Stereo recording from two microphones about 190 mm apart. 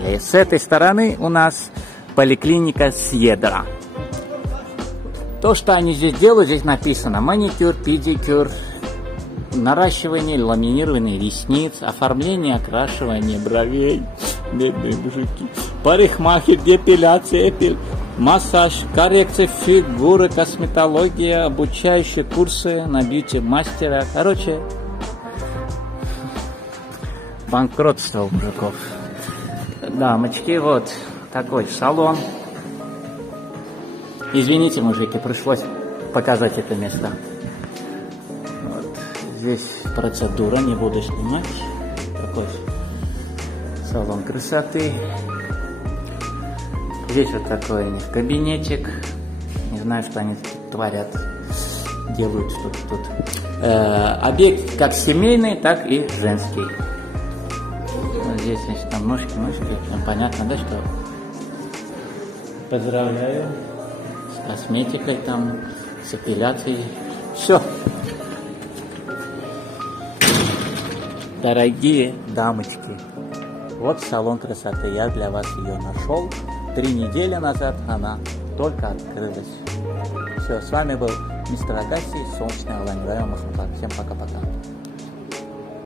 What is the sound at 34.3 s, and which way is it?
Speech, 25° left (ahead or behind).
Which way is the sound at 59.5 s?
20° left (ahead or behind).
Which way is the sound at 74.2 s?
20° left (ahead or behind).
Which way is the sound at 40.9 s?
35° left (ahead or behind).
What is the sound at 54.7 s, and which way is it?
Speech, 20° left (ahead or behind).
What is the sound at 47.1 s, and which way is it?
Speech, 15° left (ahead or behind).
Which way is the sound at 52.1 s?
20° left (ahead or behind).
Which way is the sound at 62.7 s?
30° left (ahead or behind).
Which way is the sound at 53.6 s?
25° left (ahead or behind).